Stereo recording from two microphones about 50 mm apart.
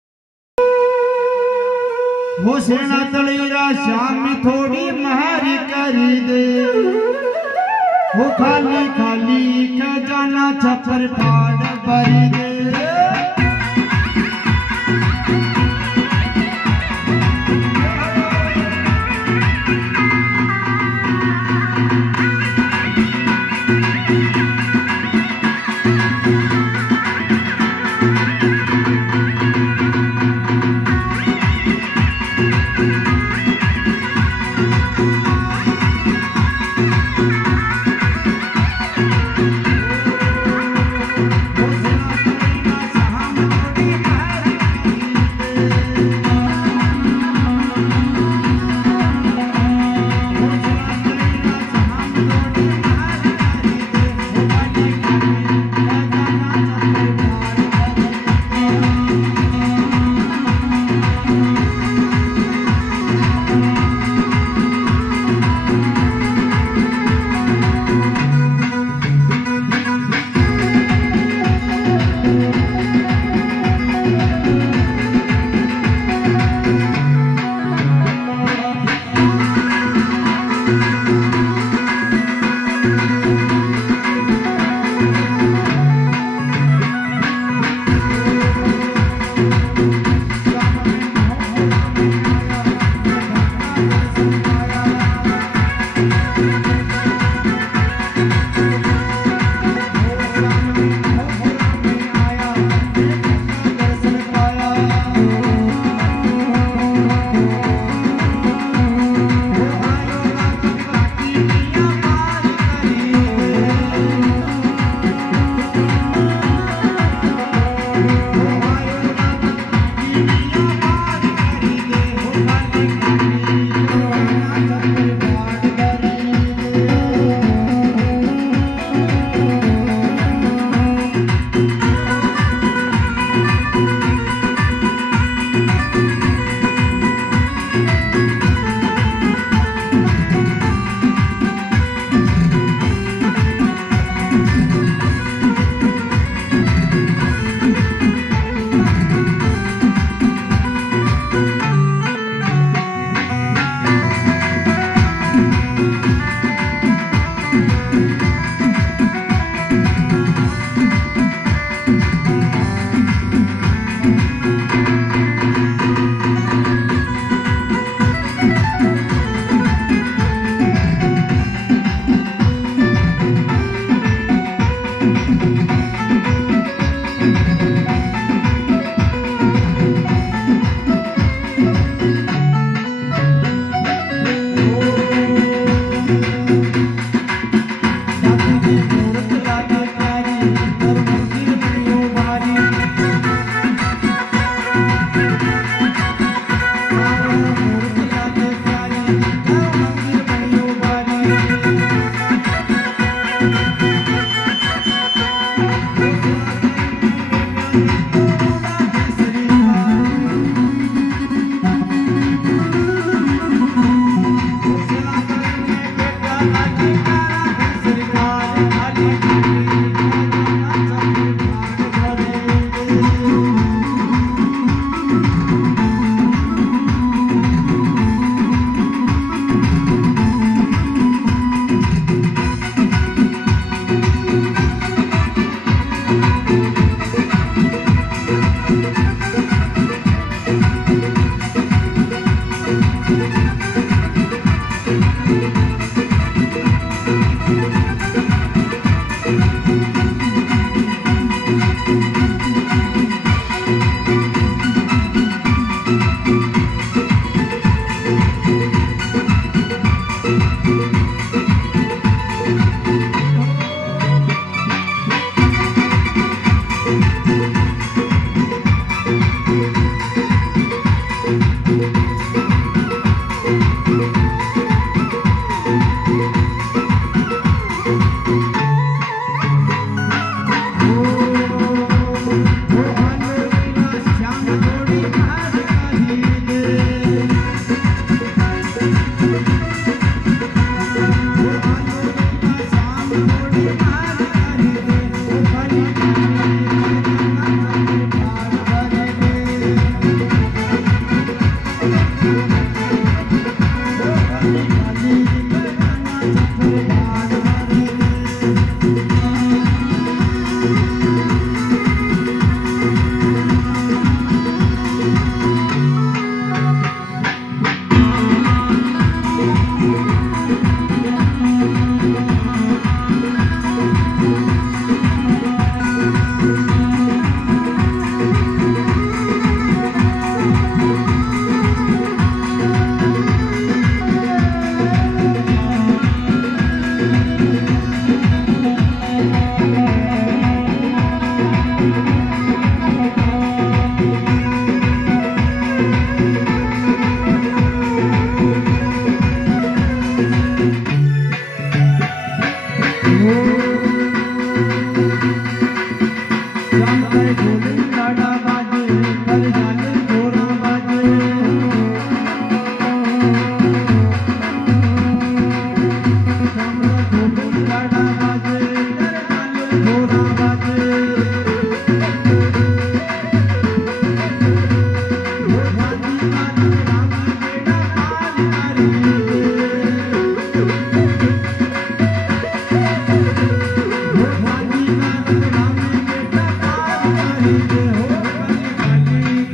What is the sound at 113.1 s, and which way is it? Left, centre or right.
Music, right.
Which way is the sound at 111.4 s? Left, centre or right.
Right.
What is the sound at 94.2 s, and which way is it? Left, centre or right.
Music, right.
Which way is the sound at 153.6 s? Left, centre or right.
Right.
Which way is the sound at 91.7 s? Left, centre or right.
Right.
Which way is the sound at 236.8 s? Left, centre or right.
Right.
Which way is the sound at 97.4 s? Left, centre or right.
Right.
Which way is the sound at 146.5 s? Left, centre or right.
Right.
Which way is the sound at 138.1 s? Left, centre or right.
Right.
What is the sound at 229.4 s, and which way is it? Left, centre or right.
Music, right.